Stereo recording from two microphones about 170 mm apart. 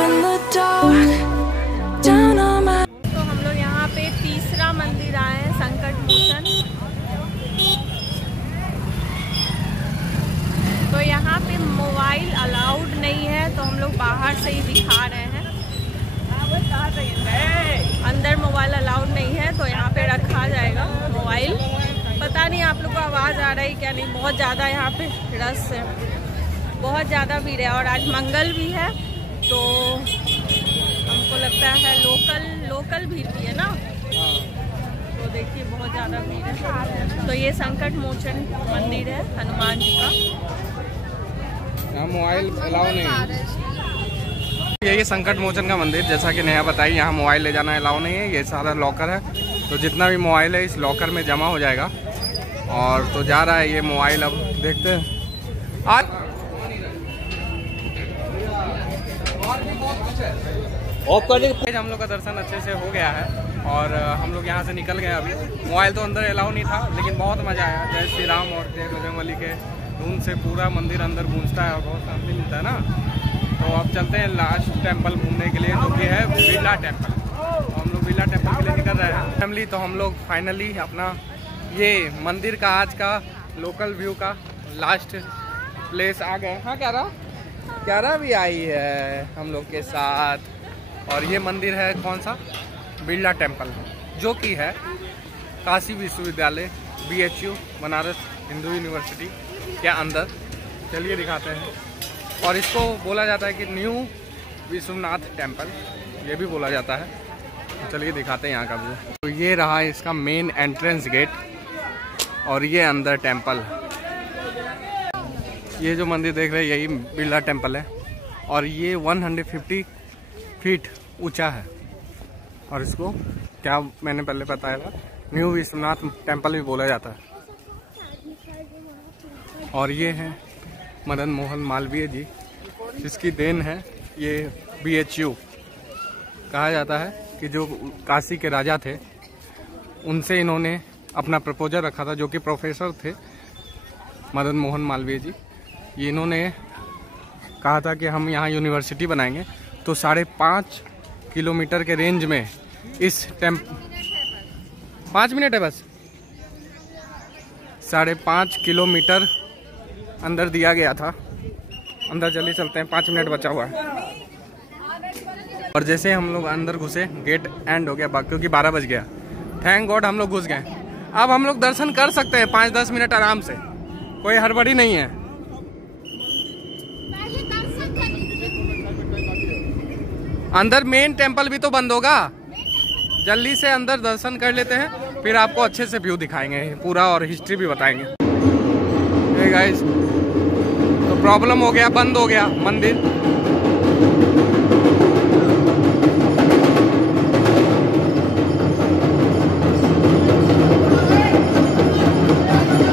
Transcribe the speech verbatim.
हम लोग यहाँ पे तीसरा मंदिर आए हैं, संकट मोचन। तो यहाँ पे मोबाइल अलाउड नहीं है, तो हम लोग बाहर से ही दिखा रहे हैं। अंदर मोबाइल अलाउड नहीं है, तो यहाँ पे रखा जाएगा मोबाइल। पता नहीं आप लोग को आवाज़ आ रही क्या नहीं, बहुत ज़्यादा यहाँ पे रश है, बहुत ज़्यादा भीड़ है। और आज मंगल भी है, तो हमको लगता है लोकल लोकल भीड़ भी है ना। तो देखिए बहुत ज़्यादा भीड़ है। तो ये संकट मोचन मंदिर है हनुमान जी का। यहाँ मोबाइल अलाउ नहीं है। ये संकट मोचन का मंदिर, जैसा कि नेहा बताई, यहाँ मोबाइल ले जाना अलाउ नहीं है। ये सारा लॉकर है, तो जितना भी मोबाइल है इस लॉकर में जमा हो जाएगा। और तो जा रहा है ये मोबाइल, अब देखते हैं। आज हम लोग का दर्शन अच्छे से हो गया है और हम लोग यहाँ से निकल गए। अभी मोबाइल तो अंदर अलाउ नहीं था, लेकिन बहुत मज़ा आया। जय श्री राम और जय बजरंगबली के धुन से पूरा मंदिर अंदर गूंजता है और बहुत शांति मिलता है ना। तो अब चलते हैं लास्ट टेम्पल घूमने के लिए, जो कि है बिरला टेम्पल। तो हम लोग बिरला टेम्पल के लिए निकल रहे हैं फैमिली। तो हम लोग फाइनली अपना ये मंदिर का आज का लोकल व्यू का लास्ट प्लेस आ गए। हाँ, क्या रहा क्या रहा भी आई है हम लोग के साथ। और ये मंदिर है कौन सा, बिरला टेम्पल, जो कि है काशी विश्वविद्यालय B H U Banaras Hindu university के अंदर। चलिए दिखाते हैं। और इसको बोला जाता है कि न्यू विश्वनाथ टेम्पल, ये भी बोला जाता है। चलिए दिखाते हैं यहाँ का व्यू। तो ये रहा इसका मेन एंट्रेंस गेट और ये अंदर टेम्पल। ये जो मंदिर देख रहे हैं यही बिरला टेम्पल है और ये एक सौ पचास फीट ऊंचा है। और इसको क्या मैंने पहले बताया था, न्यू विश्वनाथ टेम्पल भी बोला जाता है। और ये है मदन मोहन मालवीय जी, जिसकी देन है ये बी एच यू। कहा जाता है कि जो काशी के राजा थे उनसे इन्होंने अपना प्रपोजल रखा था, जो कि प्रोफेसर थे मदन मोहन मालवीय जी। ये इन्होंने कहा था कि हम यहाँ यूनिवर्सिटी बनाएंगे, तो साढ़े पाँच किलोमीटर के रेंज में इस टेम्प पाँच मिनट है बस साढ़े पाँच किलोमीटर अंदर दिया गया था। अंदर जल्दी चलते हैं, पाँच मिनट बचा हुआ है। और जैसे हम लोग अंदर घुसे गेट एंड हो गया, क्योंकि बारह बज गया। थैंक गॉड हम लोग घुस गए। अब हम लोग दर्शन कर सकते हैं पाँच दस मिनट आराम से, कोई हड़बड़ी नहीं है। अंदर मेन टेम्पल भी तो बंद होगा, जल्दी से अंदर दर्शन कर लेते हैं, फिर आपको अच्छे से व्यू दिखाएंगे पूरा और हिस्ट्री भी बताएंगे। हे गाइस, तो प्रॉब्लम हो गया, बंद हो गया मंदिर।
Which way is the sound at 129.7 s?
10° left (ahead or behind).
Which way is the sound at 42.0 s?
65° left (ahead or behind).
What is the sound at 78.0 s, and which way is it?
Speech, 15° left (ahead or behind).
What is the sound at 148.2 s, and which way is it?
Speech, 5° left (ahead or behind).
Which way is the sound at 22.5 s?
5° right (ahead or behind).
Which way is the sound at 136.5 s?
5° left (ahead or behind).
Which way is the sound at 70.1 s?
10° left (ahead or behind).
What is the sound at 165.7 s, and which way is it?
Speech, 10° left (ahead or behind).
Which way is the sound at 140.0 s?
10° left (ahead or behind).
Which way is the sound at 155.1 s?
5° left (ahead or behind).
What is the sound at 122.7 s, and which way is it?
A man's voice, 15° left (ahead or behind).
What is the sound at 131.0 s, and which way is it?
A man's voice, centre (ahead or behind).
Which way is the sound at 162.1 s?
10° left (ahead or behind).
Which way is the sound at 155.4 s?
10° right (ahead or behind).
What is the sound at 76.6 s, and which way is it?
Speech, 5° left (ahead or behind).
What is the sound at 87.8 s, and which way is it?
Speech, 15° right (ahead or behind).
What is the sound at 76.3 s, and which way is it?
Speech, 20° left (ahead or behind).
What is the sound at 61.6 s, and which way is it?
Speech, 10° left (ahead or behind).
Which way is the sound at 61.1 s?
30° left (ahead or behind).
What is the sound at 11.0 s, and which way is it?
Vehicle, 5° right (ahead or behind).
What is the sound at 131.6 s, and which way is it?
A man's voice, 10° left (ahead or behind).